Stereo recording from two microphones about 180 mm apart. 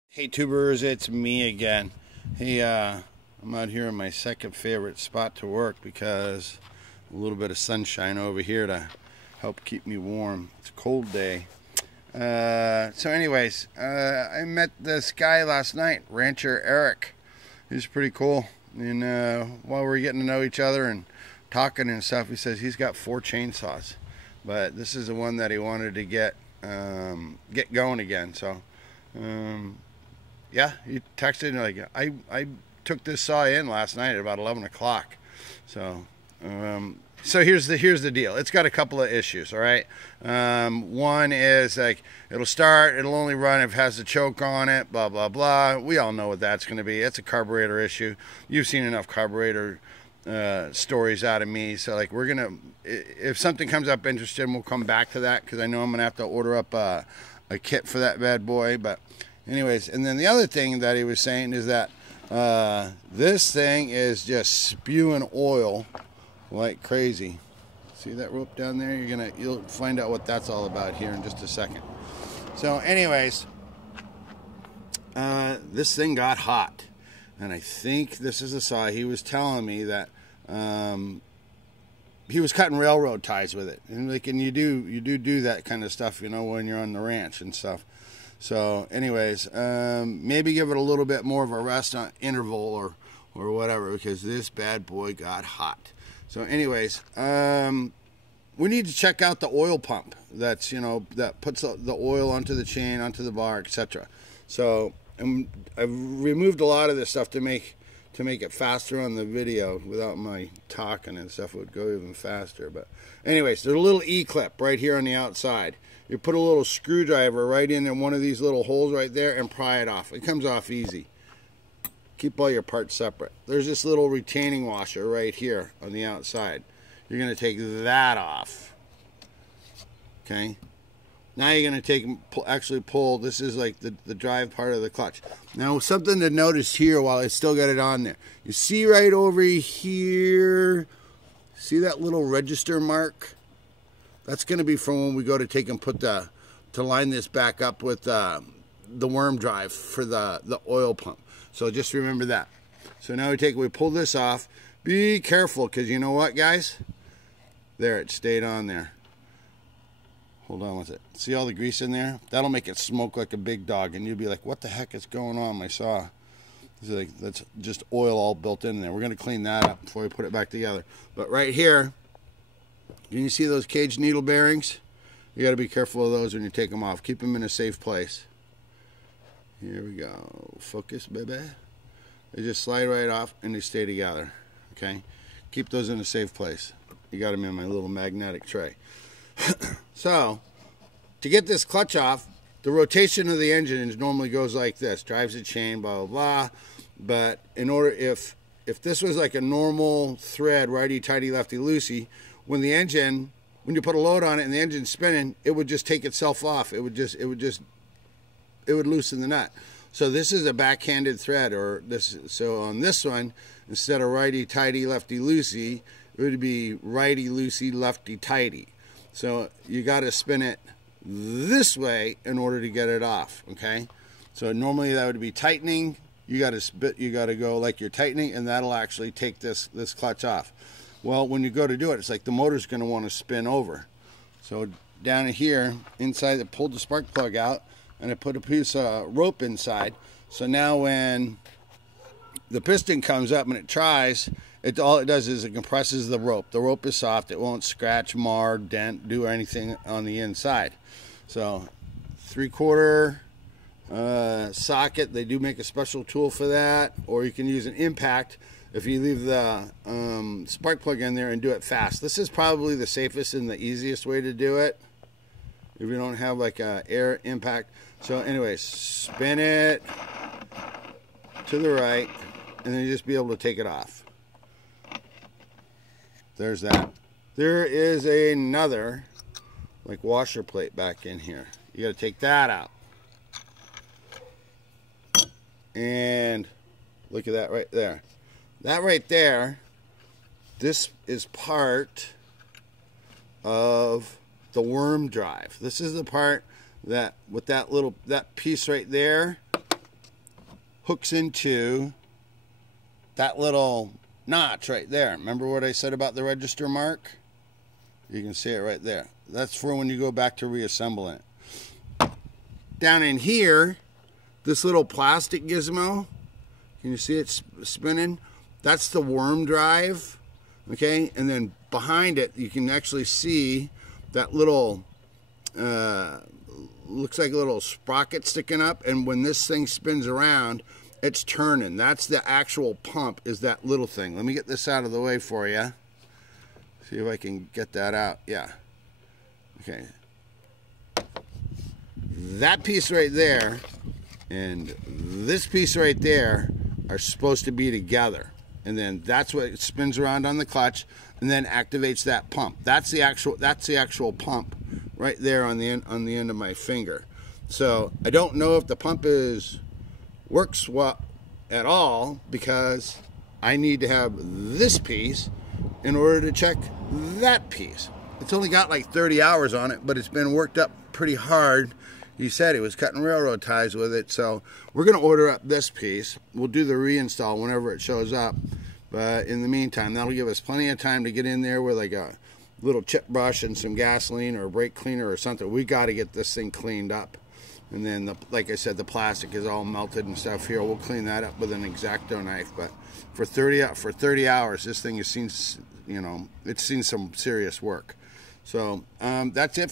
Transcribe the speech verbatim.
Hey tubers, it's me again. Hey, uh, I'm out here in my second favorite spot to work because a little bit of sunshine over here to help keep me warm. It's a cold day. Uh, so anyways, uh, I met this guy last night, Rancher Eric. He was pretty cool. And uh, while we were getting to know each other and talking and stuff, he says he's got four chainsaws, but this is the one that he wanted to get um, get going again. So um, yeah, he texted like, I, I took this saw in last night at about eleven o'clock. So um, so here's the here's the deal. It's got a couple of issues. All right, um, one is like it'll start, it'll only run if it has a choke on it, blah blah blah. We all know what that's going to be. It's a carburetor issue. You've seen enough carburetor uh, stories out of me. So like we're gonna, if something comes up interesting, we'll come back to that because I know I'm gonna have to order up a, a kit for that bad boy. But anyways, and then the other thing that he was saying is that uh, this thing is just spewing oil like crazy. See that rope down there? You're gonna you'll find out what that's all about here in just a second. So anyways, uh, this thing got hot, and I think this is a saw. He was telling me that um, he was cutting railroad ties with it, and like, and you do you do do that kind of stuff, you know, when you're on the ranch and stuff. So anyways, um, maybe give it a little bit more of a rest on interval or or whatever, because this bad boy got hot. So anyways, um, we need to check out the oil pump that's, you know, that puts the oil onto the chain, onto the bar, et cetera. So um, I've removed a lot of this stuff to make to make it faster on the video. Without my talking and stuff, it would go even faster. But anyways, there's a little E-clip right here on the outside. You put a little screwdriver right in one of these little holes right there and pry it off. It comes off easy. Keep all your parts separate. There's this little retaining washer right here on the outside. You're going to take that off. Okay. Now you're going to take actually pull. This is like the, the drive part of the clutch. Now something to notice here while I still got it on there. You see right over here, see that little register mark? That's going to be from when we go to take and put the, to line this back up with uh, the worm drive for the, the oil pump. So just remember that. So now we take, we pull this off. Be careful, because you know what, guys? There, it stayed on there. Hold on with it. See all the grease in there? That'll make it smoke like a big dog, and you'll be like, what the heck is going on, my saw? It's like, that's just oil all built in there. We're going to clean that up before we put it back together. But right here, can you see those cage needle bearings? You got to be careful of those when you take them off. Keep them in a safe place. Here we go. Focus, baby. They just slide right off and they stay together. Okay? Keep those in a safe place. You got them in my little magnetic tray. So, to get this clutch off, the rotation of the engine normally goes like this. Drives the chain, blah, blah, blah. But in order, if, if this was like a normal thread, righty-tighty, lefty-loosey, when the engine, when you put a load on it and the engine's spinning, it would just take itself off. It would just, it would just it would loosen the nut. So this is a backhanded thread, or this. So on this one, instead of righty tighty, lefty loosey, it would be righty loosey, lefty tighty. So you got to spin it this way in order to get it off. Okay. So normally that would be tightening. You got to spit. You got to go like you're tightening, and that'll actually take this this clutch off. Well, when you go to do it, it's like the motor's going to want to spin over. So down here, inside, I pulled the spark plug out, and I put a piece of rope inside. So now when the piston comes up and it tries, it all it does is it compresses the rope. The rope is soft. It won't scratch, mar, dent, do anything on the inside. So three-quarter uh, socket. They do make a special tool for that, or you can use an impact if you leave the um, spark plug in there and do it fast. This is probably the safest and the easiest way to do it if you don't have like a air impact. So anyways, spin it to the right, and then you just be able to take it off. There's that. There is another like washer plate back in here. You got to take that out. And look at that right there. That right there, this is part of the worm drive. This is the part that with that little that piece right there hooks into that little notch right there. Remember what I said about the register mark? You can see it right there. That's for when you go back to reassemble it. Down in here, this little plastic gizmo, can you see it spinning? That's the worm drive, okay? And then behind it, you can actually see that little, uh, looks like a little sprocket sticking up. And when this thing spins around, it's turning. That's the actual pump, is that little thing. Let me get this out of the way for you. See if I can get that out. Yeah. Okay. That piece right there and this piece right there are supposed to be together. And then that's what it spins around on the clutch and then activates that pump. That's the actual that's the actual pump right there on the end on the end of my finger. So I don't know if the pump is works well at all, because I need to have this piece in order to check that piece. It's only got like thirty hours on it, but it's been worked up pretty hard. He said he was cutting railroad ties with it, so we're going to order up this piece. We'll do the reinstall whenever it shows up, but in the meantime, that'll give us plenty of time to get in there with like a little chip brush and some gasoline or a brake cleaner or something. We got to get this thing cleaned up. And then, the, like I said, the plastic is all melted and stuff here. We'll clean that up with an X-Acto knife. But for thirty for thirty hours, this thing has seen, you know, it's seen some serious work. So um, that's it.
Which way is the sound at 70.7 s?
30° right (ahead or behind).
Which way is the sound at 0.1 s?
30° right (ahead or behind).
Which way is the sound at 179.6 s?
25° right (ahead or behind).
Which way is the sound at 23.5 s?
10° right (ahead or behind).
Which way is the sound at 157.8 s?
15° right (ahead or behind).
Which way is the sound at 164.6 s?
20° right (ahead or behind).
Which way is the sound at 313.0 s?
20° right (ahead or behind).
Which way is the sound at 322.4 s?
15° right (ahead or behind).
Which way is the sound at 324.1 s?
15° right (ahead or behind).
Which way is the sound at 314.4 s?
15° right (ahead or behind).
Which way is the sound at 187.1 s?
20° right (ahead or behind).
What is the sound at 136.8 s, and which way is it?
Speech, 20° right (ahead or behind).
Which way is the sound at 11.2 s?
10° right (ahead or behind).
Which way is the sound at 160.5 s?
20° right (ahead or behind).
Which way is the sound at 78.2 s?
15° right (ahead or behind).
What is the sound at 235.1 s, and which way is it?
Speech, 25° right (ahead or behind).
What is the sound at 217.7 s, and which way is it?
Speech, 15° right (ahead or behind).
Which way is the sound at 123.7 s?
15° right (ahead or behind).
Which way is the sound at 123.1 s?
30° right (ahead or behind).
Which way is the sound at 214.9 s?
15° right (ahead or behind).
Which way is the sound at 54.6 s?
20° right (ahead or behind).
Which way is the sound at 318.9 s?
20° right (ahead or behind).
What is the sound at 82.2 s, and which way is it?
Speech, 15° right (ahead or behind).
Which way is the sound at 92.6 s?
20° right (ahead or behind).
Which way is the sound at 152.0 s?
15° right (ahead or behind).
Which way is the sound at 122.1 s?
15° right (ahead or behind).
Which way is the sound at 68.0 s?
30° right (ahead or behind).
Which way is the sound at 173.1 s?
30° right (ahead or behind).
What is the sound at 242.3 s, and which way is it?
Speech, 25° right (ahead or behind).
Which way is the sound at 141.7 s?
15° right (ahead or behind).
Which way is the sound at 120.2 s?
15° right (ahead or behind).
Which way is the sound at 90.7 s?
15° right (ahead or behind).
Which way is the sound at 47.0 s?
Centre (ahead or behind).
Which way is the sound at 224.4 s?
15° right (ahead or behind).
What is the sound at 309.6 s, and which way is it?
Speech, 25° right (ahead or behind).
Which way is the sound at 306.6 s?
25° right (ahead or behind).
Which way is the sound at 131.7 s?
15° right (ahead or behind).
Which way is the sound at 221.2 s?
20° right (ahead or behind).